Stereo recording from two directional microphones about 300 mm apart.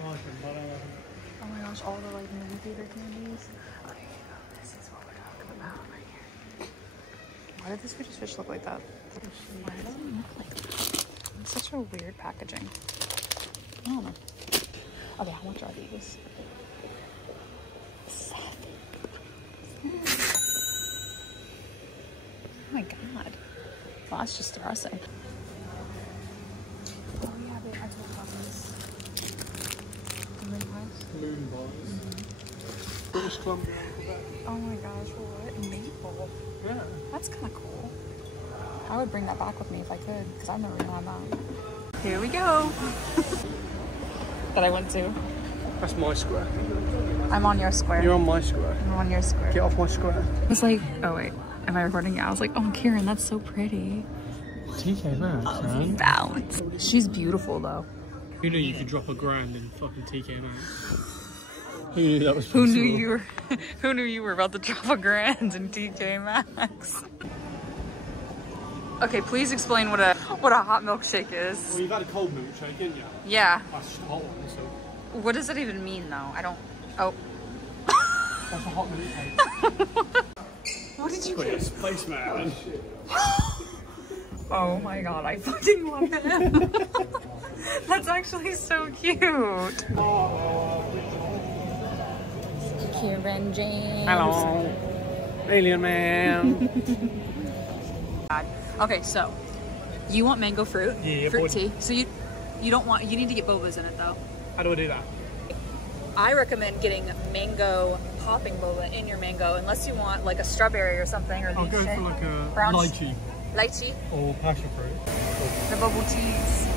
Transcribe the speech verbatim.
Oh my gosh, all the like movie theater candies. Okay, so this is what we're talking about right here. Why did this Swedish fish look like that? Why does it look like that? It's such a weird packaging. I don't know. Okay, how much are these? Seven. Oh my god. Well, that's just depressing. Oh yeah, they I told about this. Moon pies? Moon pies. Mm-hmm. British Columbia. Oh my gosh, what? Maple. Yeah. That's kind of cool. I would bring that back with me if I could, because I've never had that. Here we go. That I went to. That's my square. I'm on your square. You're on my square. I'm on your square. Get off my square. It's like, oh wait, am I recording? Yeah, I was like, oh Kieran, that's so pretty. T K Maxx, oh, man. Balance. She's beautiful though. Who knew you could drop a grand in fucking T K Maxx? Who knew that was possible? Who knew you were? Who knew you were about to drop a grand in T K Maxx? Okay, please explain what a what a hot milkshake is. Well, you've had a cold milkshake, haven't you? Yeah. That's just a hot one, so. What does that even mean, though? I don't. Oh. That's a hot milkshake. What did you get? It's Space Man. Oh my god, I fucking love him. That's actually so cute. Kieran James. Hello. Alien Man. Okay, so you want mango fruit, yeah, fruit boy. tea. So you you don't want you need to get bobas in it though. How do I do that? I recommend getting mango popping boba in your mango, unless you want like a strawberry or something. Or I'll go shit. for like a Brown lychee, lychee, or passion fruit. The bubble teas.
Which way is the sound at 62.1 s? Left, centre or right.
Right.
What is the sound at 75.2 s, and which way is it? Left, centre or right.
A woman's voice, centre.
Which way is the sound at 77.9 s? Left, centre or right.
Centre.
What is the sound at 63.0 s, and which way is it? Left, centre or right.
Speech, centre.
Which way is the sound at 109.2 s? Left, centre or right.
Left.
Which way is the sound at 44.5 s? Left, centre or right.
Left.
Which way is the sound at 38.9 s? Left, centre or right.
Centre.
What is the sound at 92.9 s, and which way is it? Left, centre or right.
Speech, centre.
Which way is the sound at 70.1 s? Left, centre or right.
Centre.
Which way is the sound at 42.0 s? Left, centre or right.
Centre.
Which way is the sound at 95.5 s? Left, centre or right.
Centre.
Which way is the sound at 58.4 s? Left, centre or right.
Right.